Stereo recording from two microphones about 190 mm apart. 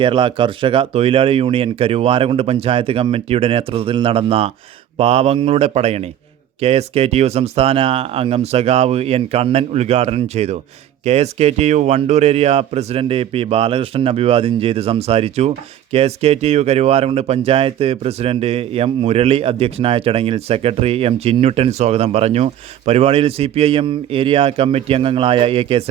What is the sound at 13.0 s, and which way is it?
Speech, 30° right (ahead or behind).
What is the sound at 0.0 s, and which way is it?
Speech, 25° right (ahead or behind).